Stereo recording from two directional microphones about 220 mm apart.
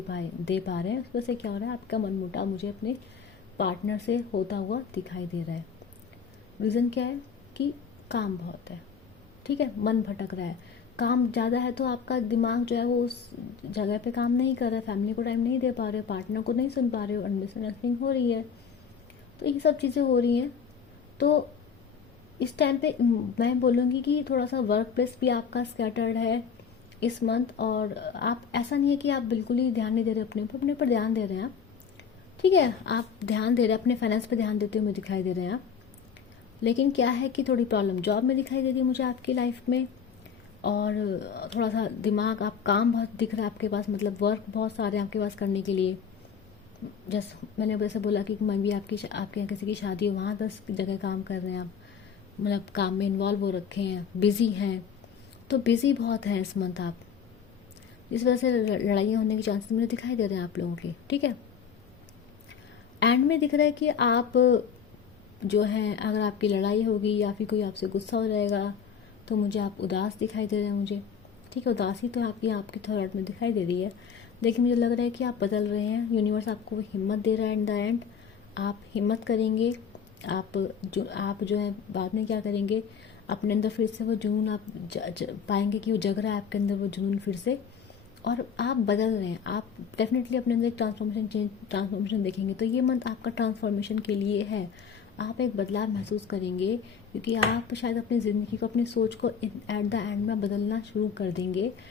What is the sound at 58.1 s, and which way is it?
A woman's voice, 55° left (ahead or behind).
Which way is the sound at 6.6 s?
50° left (ahead or behind).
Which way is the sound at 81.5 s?
50° left (ahead or behind).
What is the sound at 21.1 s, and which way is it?
A woman's voice, 45° left (ahead or behind).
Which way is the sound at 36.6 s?
55° left (ahead or behind).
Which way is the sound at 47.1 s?
55° left (ahead or behind).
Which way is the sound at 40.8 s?
50° left (ahead or behind).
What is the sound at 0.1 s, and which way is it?
A woman's voice, 50° left (ahead or behind).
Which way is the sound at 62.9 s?
55° left (ahead or behind).